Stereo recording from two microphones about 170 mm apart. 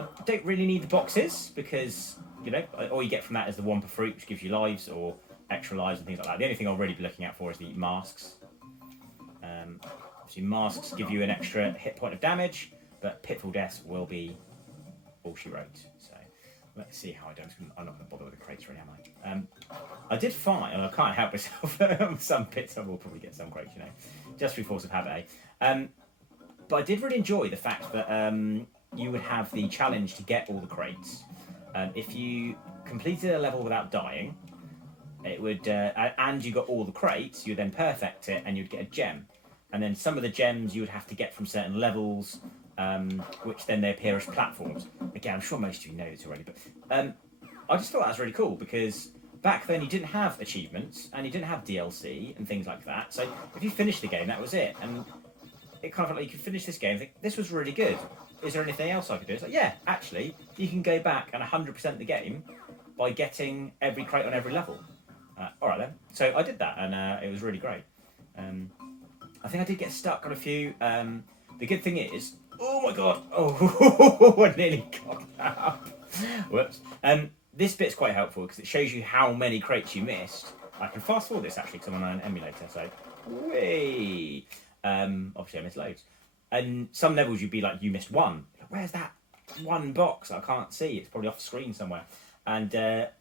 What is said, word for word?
I don't really need the boxes because, you know, all you get from that is the Wumpa Fruit, which gives you lives or extra lives and things like that. The only thing I'll really be looking out for is the masks. Um, obviously, masks give you an extra hit point of damage, but Pitfall Deaths will be all she wrote. So let's see how I do. I'm not going to bother with the crates really, am I? Um, I did find, and I can't help myself, some bits I will probably get some crates, you know, just through force of habit. Um, but I did really enjoy the fact that um, you would have the challenge to get all the crates. Um, if you completed a level without dying, it would, uh, and you got all the crates, you'd then perfect it and you'd get a gem. And then some of the gems you would have to get from certain levels, um, which then they appear as platforms. Again, I'm sure most of you know this already, but um, I just thought that was really cool because back then you didn't have achievements and you didn't have D L C and things like that. So if you finished the game, that was it. And it kind of felt like you could finish this game and think, this was really good. Is there anything else I could do? It's like, yeah, actually, you can go back and one hundred percent the game by getting every crate on every level. Uh, all right then. So I did that and uh, it was really great. Um, I think I did get stuck on a few. Um, the good thing is, oh my god, oh, I nearly got that up. Whoops. Um, this bit's quite helpful because it shows you how many crates you missed. I can fast forward this actually because I'm on an emulator, so whee. Um, obviously I missed loads. And some levels you'd be like, you missed one. Like, where's that one box? I can't see. It's probably off the screen somewhere. And uh,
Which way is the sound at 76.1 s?
60° right (ahead or behind).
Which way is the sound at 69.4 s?
60° right (ahead or behind).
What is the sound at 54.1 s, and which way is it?
Speech, 55° right (ahead or behind).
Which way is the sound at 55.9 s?
60° right (ahead or behind).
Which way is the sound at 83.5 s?
60° right (ahead or behind).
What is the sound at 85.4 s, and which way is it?
Speech, 60° right (ahead or behind).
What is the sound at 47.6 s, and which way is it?
Speech, 60° right (ahead or behind).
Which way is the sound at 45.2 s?
60° right (ahead or behind).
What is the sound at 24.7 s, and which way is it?
Speech, 60° right (ahead or behind).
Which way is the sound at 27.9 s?
55° right (ahead or behind).